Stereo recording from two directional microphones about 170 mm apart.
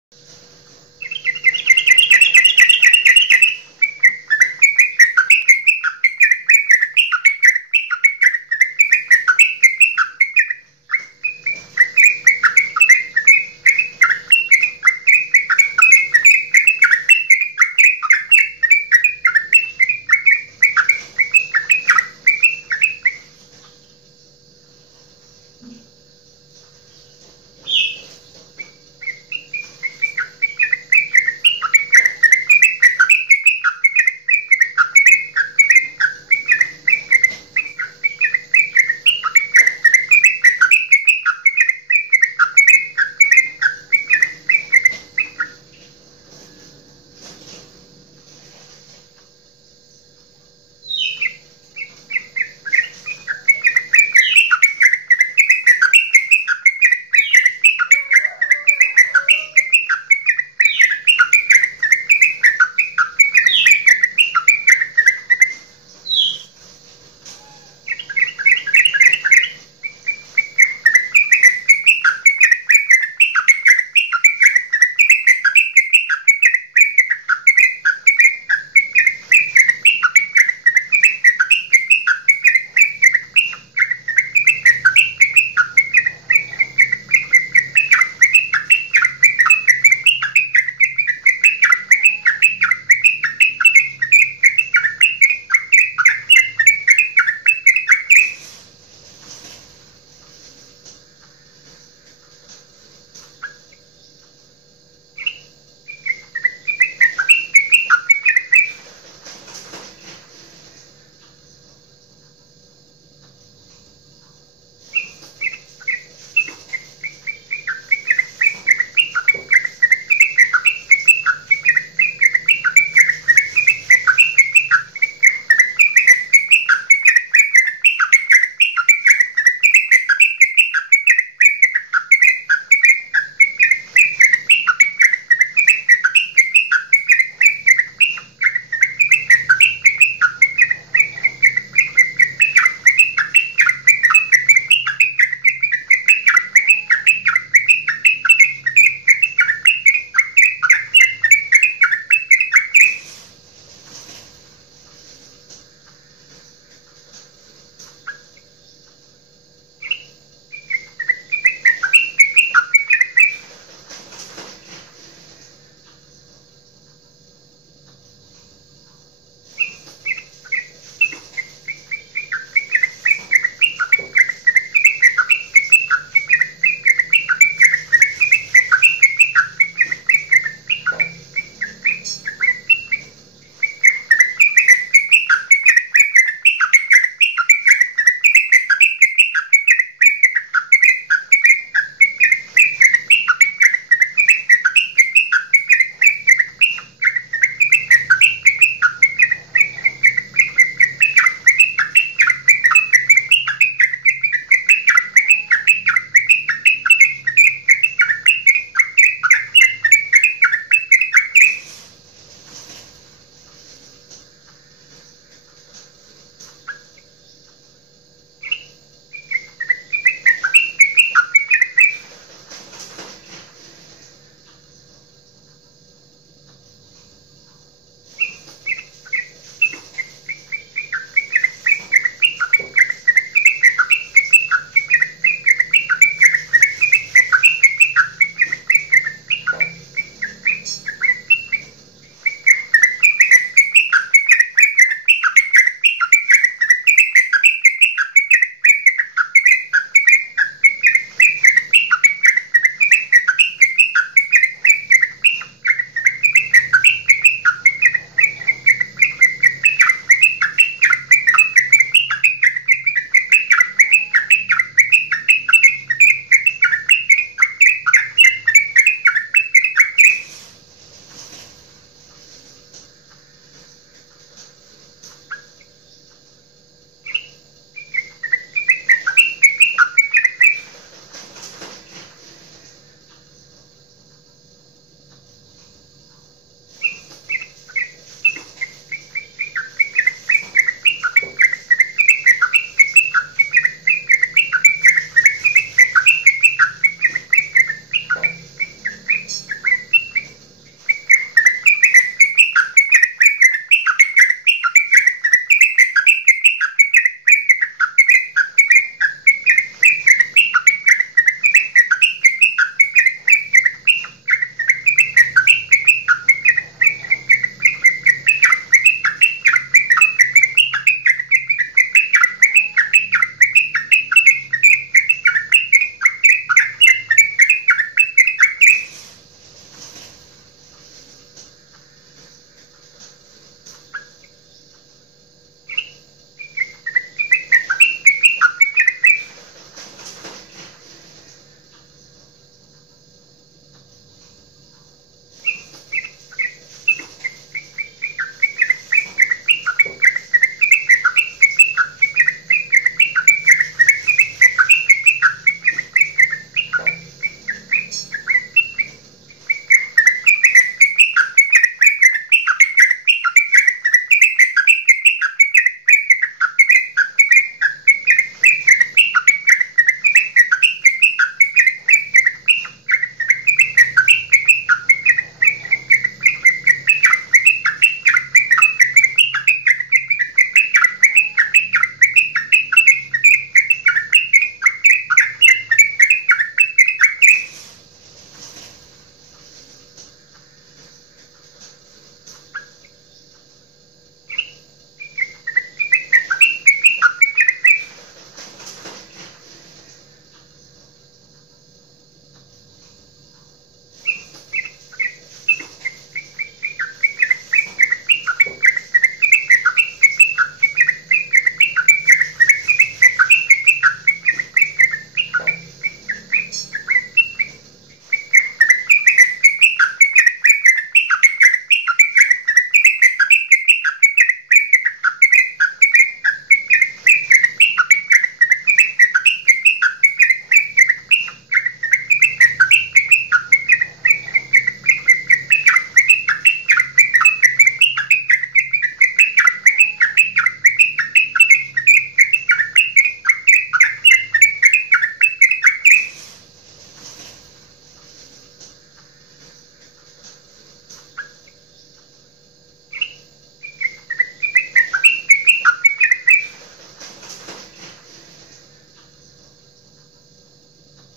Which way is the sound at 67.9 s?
20° right (ahead or behind).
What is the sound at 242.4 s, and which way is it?
Bird, 15° right (ahead or behind).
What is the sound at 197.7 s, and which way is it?
Bird, 15° right (ahead or behind).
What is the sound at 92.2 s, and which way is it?
Bird, 15° right (ahead or behind).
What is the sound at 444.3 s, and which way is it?
Bird, 15° right (ahead or behind).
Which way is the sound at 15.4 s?
15° right (ahead or behind).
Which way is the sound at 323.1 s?
15° right (ahead or behind).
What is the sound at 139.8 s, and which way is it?
Bird, 15° right (ahead or behind).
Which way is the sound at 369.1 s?
15° right (ahead or behind).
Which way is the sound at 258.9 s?
15° right (ahead or behind).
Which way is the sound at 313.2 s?
15° right (ahead or behind).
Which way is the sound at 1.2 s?
20° right (ahead or behind).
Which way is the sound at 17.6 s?
20° right (ahead or behind).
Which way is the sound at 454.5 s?
20° right (ahead or behind).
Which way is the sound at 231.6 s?
20° right (ahead or behind).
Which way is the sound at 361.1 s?
15° right (ahead or behind).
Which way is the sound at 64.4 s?
20° right (ahead or behind).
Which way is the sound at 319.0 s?
15° right (ahead or behind).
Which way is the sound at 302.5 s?
15° right (ahead or behind).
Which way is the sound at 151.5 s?
15° right (ahead or behind).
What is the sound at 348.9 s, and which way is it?
Bird, 20° right (ahead or behind).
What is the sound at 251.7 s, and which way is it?
Bird, 20° right (ahead or behind).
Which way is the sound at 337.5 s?
15° right (ahead or behind).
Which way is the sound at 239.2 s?
15° right (ahead or behind).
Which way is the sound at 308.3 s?
15° right (ahead or behind).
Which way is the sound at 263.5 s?
20° right (ahead or behind).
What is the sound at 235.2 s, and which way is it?
Bird, 15° right (ahead or behind).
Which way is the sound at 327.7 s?
15° right (ahead or behind).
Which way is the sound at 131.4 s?
15° right (ahead or behind).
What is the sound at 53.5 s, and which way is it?
Bird, 15° right (ahead or behind).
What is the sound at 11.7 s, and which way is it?
Bird, 15° right (ahead or behind).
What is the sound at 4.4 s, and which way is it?
Bird, 20° right (ahead or behind).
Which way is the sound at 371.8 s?
15° right (ahead or behind).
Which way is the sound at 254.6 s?
15° right (ahead or behind).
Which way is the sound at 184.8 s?
15° right (ahead or behind).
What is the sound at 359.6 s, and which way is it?
Whistle, 15° right (ahead or behind).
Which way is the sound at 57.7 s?
15° right (ahead or behind).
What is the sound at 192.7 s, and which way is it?
Bird, 15° right (ahead or behind).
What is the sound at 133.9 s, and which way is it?
Bird, 15° right (ahead or behind).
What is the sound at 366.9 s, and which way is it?
Whistle, 15° right (ahead or behind).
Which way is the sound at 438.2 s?
15° right (ahead or behind).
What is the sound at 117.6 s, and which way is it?
Bird, 15° right (ahead or behind).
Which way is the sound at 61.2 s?
15° right (ahead or behind).